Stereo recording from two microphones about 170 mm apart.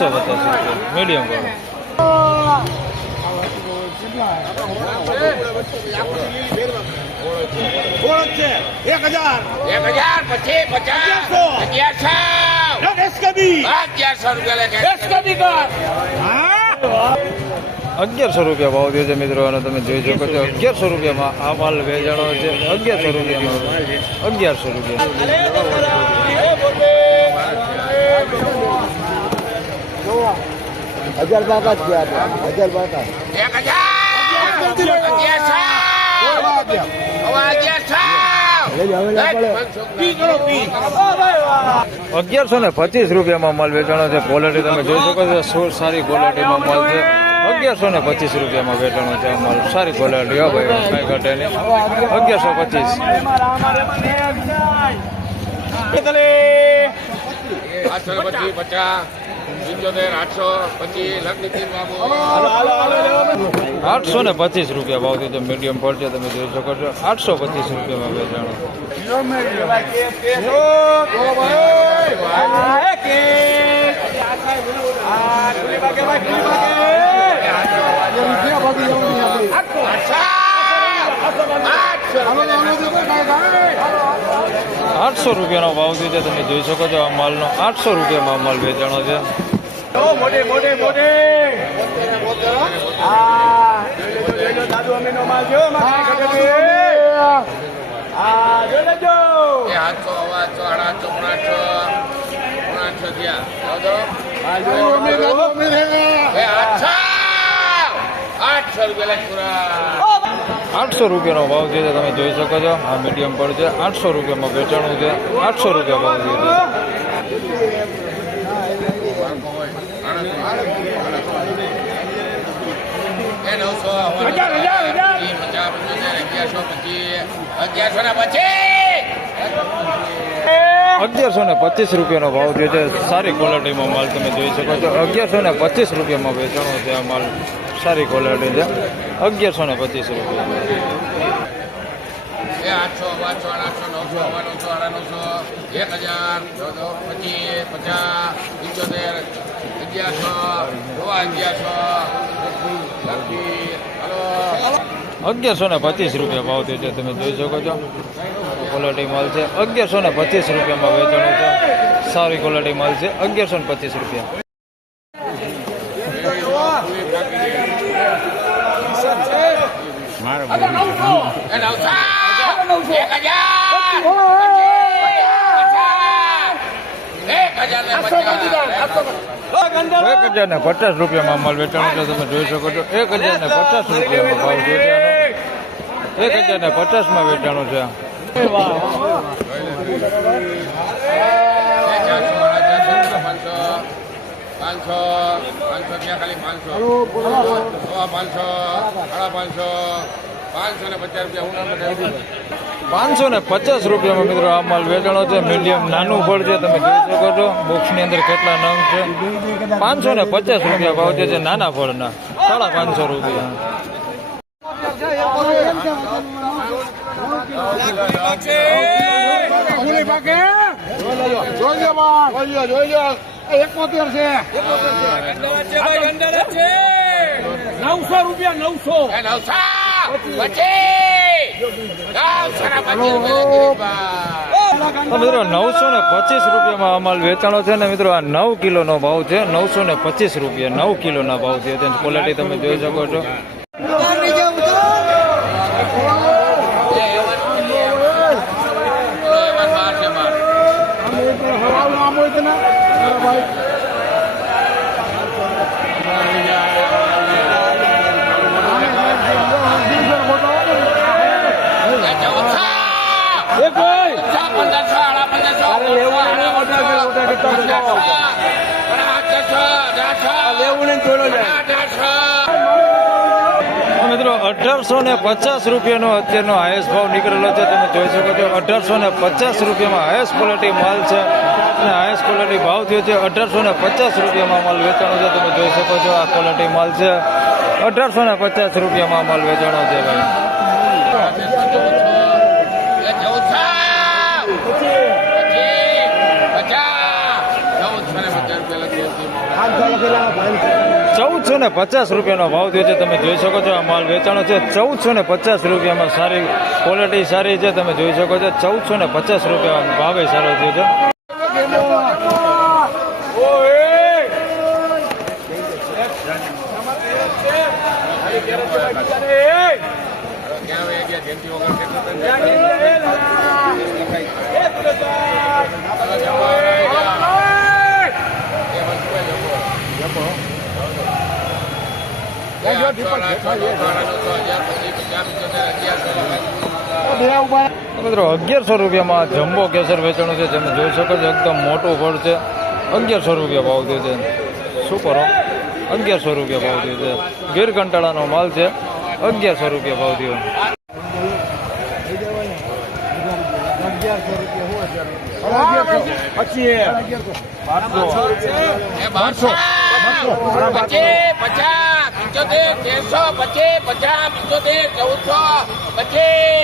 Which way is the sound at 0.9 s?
Centre (ahead or behind).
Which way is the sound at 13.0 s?
20° right (ahead or behind).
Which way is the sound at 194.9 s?
30° right (ahead or behind).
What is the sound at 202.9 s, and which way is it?
A man's voice, centre (ahead or behind).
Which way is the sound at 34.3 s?
25° right (ahead or behind).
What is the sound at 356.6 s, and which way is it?
A man's voice, 55° right (ahead or behind).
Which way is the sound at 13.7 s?
Centre (ahead or behind).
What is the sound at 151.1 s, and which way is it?
Speech, 35° right (ahead or behind).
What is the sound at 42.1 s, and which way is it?
A man's voice, 5° right (ahead or behind).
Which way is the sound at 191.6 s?
35° right (ahead or behind).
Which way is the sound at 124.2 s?
30° right (ahead or behind).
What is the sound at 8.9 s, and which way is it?
A man's voice, 20° right (ahead or behind).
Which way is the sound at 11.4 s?
35° right (ahead or behind).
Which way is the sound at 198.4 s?
30° right (ahead or behind).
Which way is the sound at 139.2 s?
5° right (ahead or behind).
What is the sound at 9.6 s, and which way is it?
Speech, 5° right (ahead or behind).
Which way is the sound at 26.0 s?
35° left (ahead or behind).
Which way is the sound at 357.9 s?
40° right (ahead or behind).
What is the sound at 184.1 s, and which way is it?
A man's voice, 55° left (ahead or behind).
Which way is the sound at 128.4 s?
Centre (ahead or behind).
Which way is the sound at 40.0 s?
30° right (ahead or behind).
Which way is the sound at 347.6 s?
Centre (ahead or behind).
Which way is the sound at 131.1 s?
25° right (ahead or behind).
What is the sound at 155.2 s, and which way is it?
Speech, centre (ahead or behind).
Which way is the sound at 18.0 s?
Centre (ahead or behind).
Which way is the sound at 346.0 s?
5° right (ahead or behind).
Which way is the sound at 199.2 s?
Centre (ahead or behind).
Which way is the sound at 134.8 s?
10° right (ahead or behind).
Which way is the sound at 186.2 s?
Centre (ahead or behind).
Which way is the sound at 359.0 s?
25° right (ahead or behind).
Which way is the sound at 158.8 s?
Centre (ahead or behind).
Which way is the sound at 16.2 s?
45° right (ahead or behind).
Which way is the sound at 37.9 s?
25° right (ahead or behind).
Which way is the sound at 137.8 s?
Centre (ahead or behind).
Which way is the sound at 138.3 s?
15° right (ahead or behind).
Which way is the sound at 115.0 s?
Centre (ahead or behind).